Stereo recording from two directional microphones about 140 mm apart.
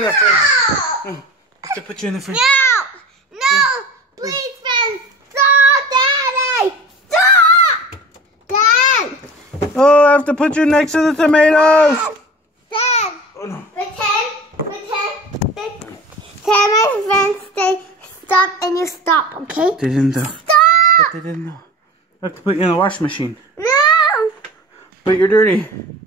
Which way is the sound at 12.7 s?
50° left (ahead or behind).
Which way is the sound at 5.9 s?
35° right (ahead or behind).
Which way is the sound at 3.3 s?
5° right (ahead or behind).